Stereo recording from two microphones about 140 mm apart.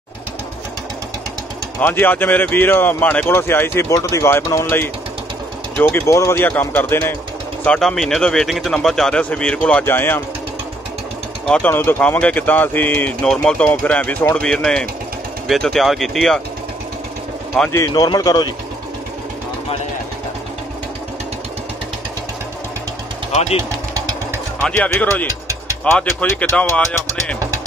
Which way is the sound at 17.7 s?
25° left (ahead or behind).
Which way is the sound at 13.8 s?
10° left (ahead or behind).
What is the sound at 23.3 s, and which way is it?
Speech, 55° left (ahead or behind).